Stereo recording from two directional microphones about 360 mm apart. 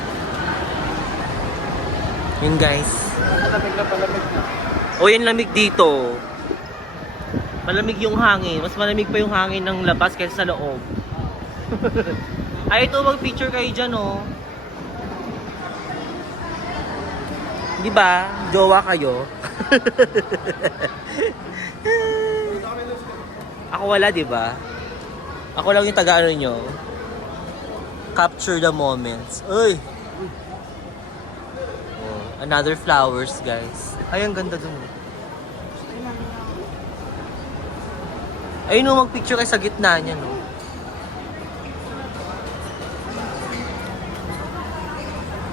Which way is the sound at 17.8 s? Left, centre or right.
Centre.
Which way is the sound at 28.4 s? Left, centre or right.
Left.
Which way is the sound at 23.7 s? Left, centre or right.
Centre.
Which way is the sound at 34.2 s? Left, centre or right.
Centre.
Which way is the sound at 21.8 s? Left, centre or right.
Centre.